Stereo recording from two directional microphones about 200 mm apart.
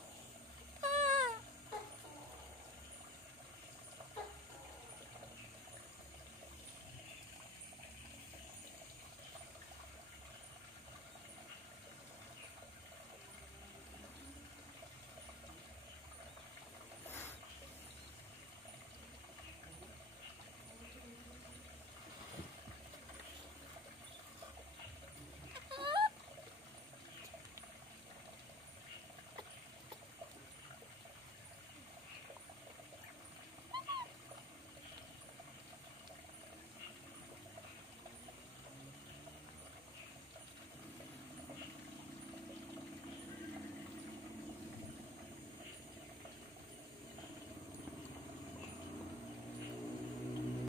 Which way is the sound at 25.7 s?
25° right (ahead or behind).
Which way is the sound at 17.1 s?
10° left (ahead or behind).